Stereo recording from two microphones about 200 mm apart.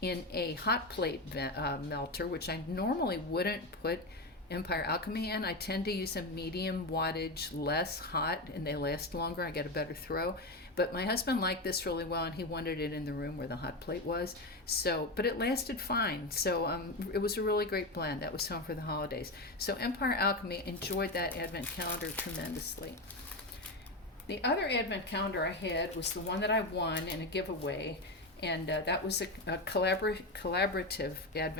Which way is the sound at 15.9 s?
50° left (ahead or behind).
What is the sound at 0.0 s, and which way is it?
Speech, 55° left (ahead or behind).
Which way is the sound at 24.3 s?
60° left (ahead or behind).